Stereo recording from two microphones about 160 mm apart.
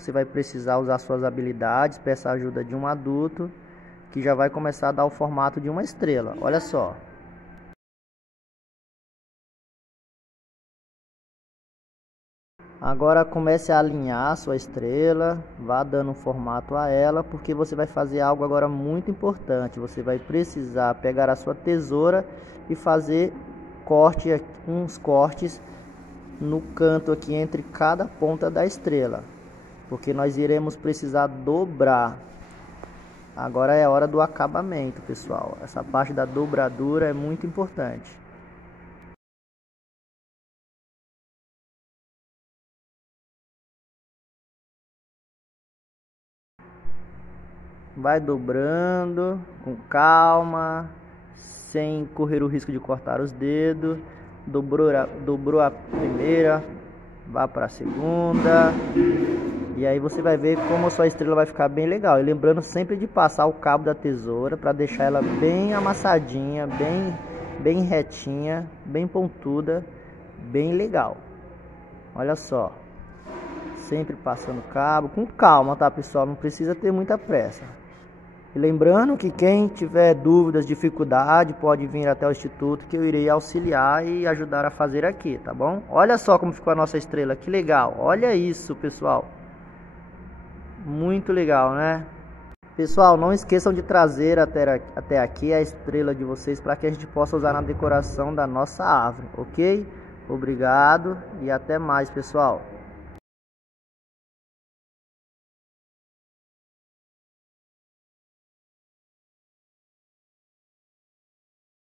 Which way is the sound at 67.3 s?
15° left (ahead or behind).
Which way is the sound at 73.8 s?
15° left (ahead or behind).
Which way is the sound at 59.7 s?
10° left (ahead or behind).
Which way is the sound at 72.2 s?
15° left (ahead or behind).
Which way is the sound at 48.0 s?
15° left (ahead or behind).